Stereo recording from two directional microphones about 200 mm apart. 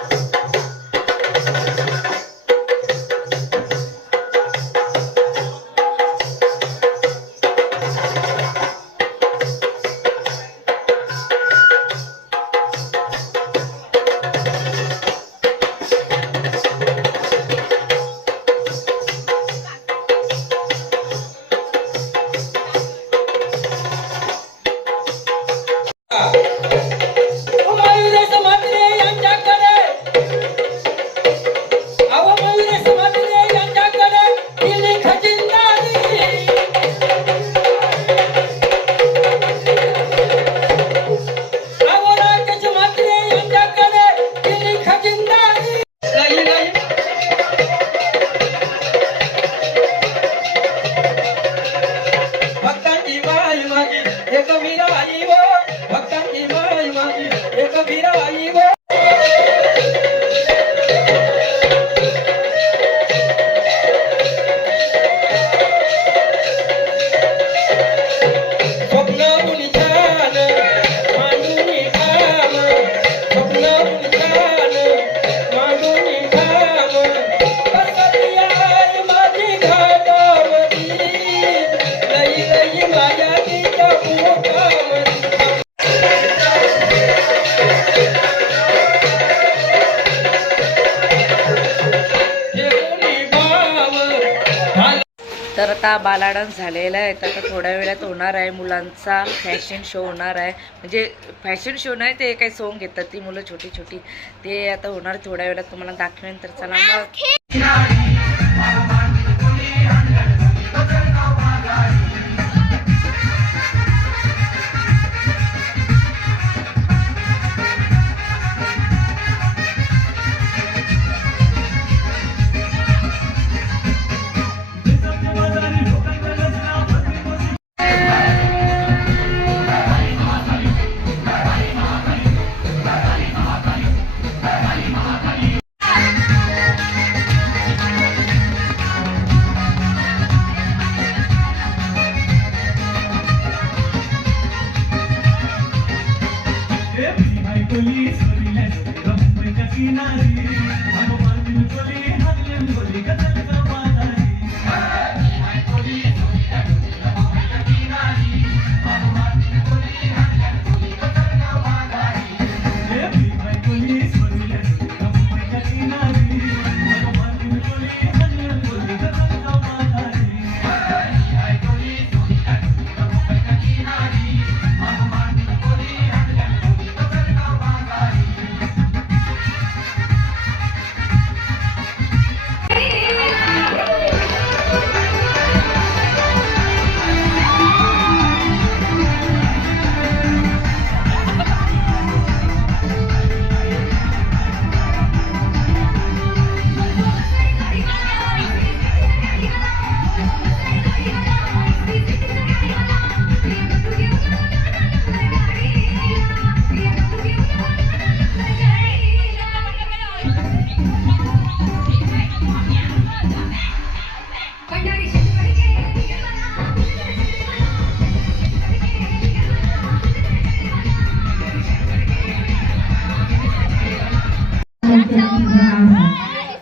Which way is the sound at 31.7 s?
60° right (ahead or behind).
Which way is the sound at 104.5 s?
5° right (ahead or behind).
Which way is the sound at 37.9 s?
60° right (ahead or behind).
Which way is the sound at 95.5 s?
Centre (ahead or behind).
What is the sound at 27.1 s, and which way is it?
Music, 60° right (ahead or behind).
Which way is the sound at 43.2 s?
60° right (ahead or behind).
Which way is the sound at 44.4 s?
60° right (ahead or behind).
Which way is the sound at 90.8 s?
60° right (ahead or behind).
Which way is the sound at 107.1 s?
30° right (ahead or behind).